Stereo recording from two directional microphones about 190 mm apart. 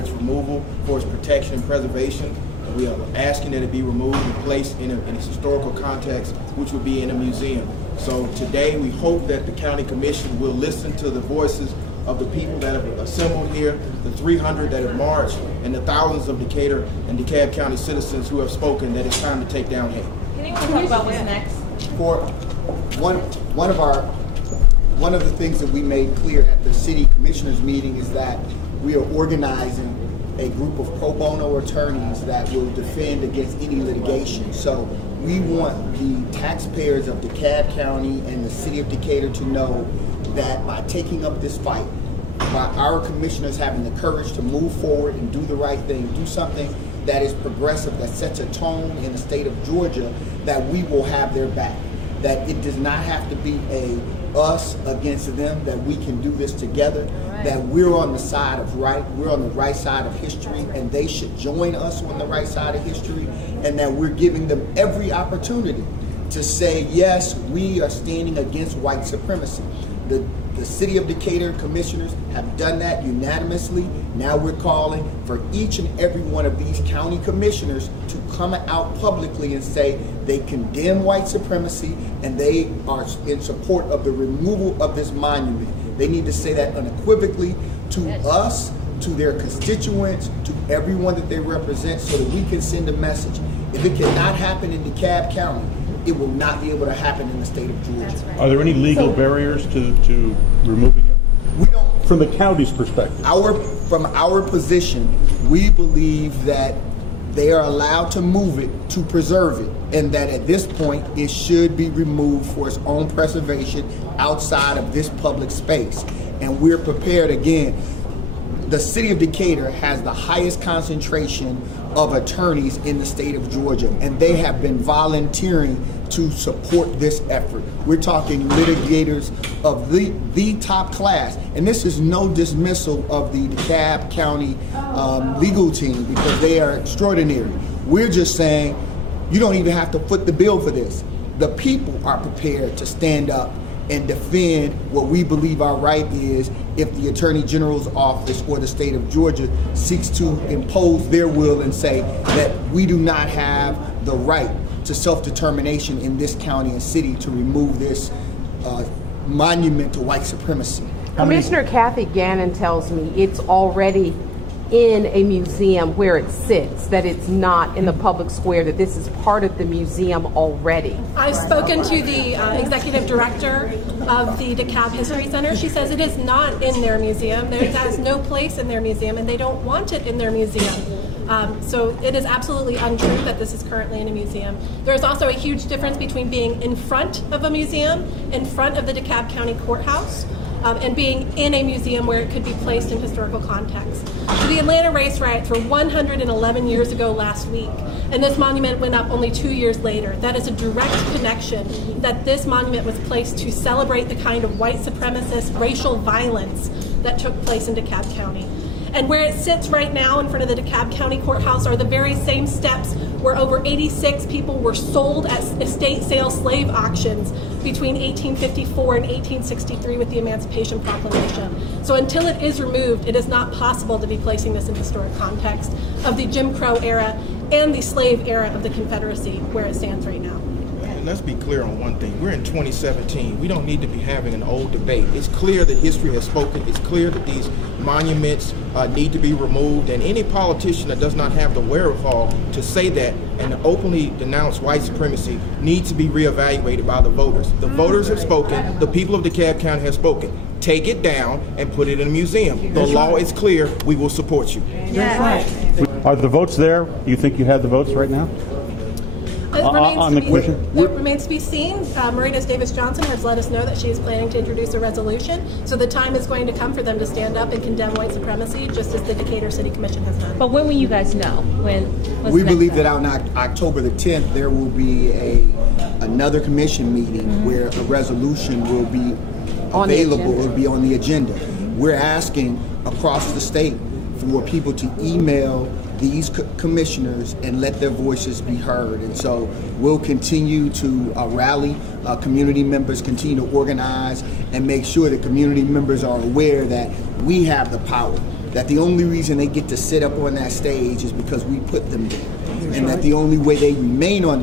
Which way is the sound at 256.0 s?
40° left (ahead or behind).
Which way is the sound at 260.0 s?
40° left (ahead or behind).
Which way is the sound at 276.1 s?
30° left (ahead or behind).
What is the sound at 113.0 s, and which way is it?
Speech, 30° left (ahead or behind).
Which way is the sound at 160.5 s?
30° left (ahead or behind).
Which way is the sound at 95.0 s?
30° left (ahead or behind).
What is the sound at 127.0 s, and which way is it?
A man's voice, 30° left (ahead or behind).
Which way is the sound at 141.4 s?
30° left (ahead or behind).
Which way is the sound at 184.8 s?
25° left (ahead or behind).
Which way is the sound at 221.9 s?
25° left (ahead or behind).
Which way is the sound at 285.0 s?
30° left (ahead or behind).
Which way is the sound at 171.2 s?
20° left (ahead or behind).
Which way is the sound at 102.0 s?
35° left (ahead or behind).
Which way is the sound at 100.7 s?
45° left (ahead or behind).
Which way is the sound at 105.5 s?
30° left (ahead or behind).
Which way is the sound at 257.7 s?
40° left (ahead or behind).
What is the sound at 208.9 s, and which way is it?
A woman's voice, 25° left (ahead or behind).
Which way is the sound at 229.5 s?
25° left (ahead or behind).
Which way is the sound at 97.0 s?
35° left (ahead or behind).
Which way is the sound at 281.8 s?
35° left (ahead or behind).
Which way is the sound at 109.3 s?
30° left (ahead or behind).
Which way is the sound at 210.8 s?
25° left (ahead or behind).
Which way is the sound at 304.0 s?
30° left (ahead or behind).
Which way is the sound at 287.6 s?
30° left (ahead or behind).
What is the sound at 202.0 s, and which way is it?
A woman's voice, 25° left (ahead or behind).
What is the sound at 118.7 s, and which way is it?
Speech, 30° left (ahead or behind).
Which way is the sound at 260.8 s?
20° left (ahead or behind).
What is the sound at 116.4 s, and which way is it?
A man's voice, 40° left (ahead or behind).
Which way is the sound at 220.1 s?
25° left (ahead or behind).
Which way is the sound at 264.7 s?
20° left (ahead or behind).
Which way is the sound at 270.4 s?
45° left (ahead or behind).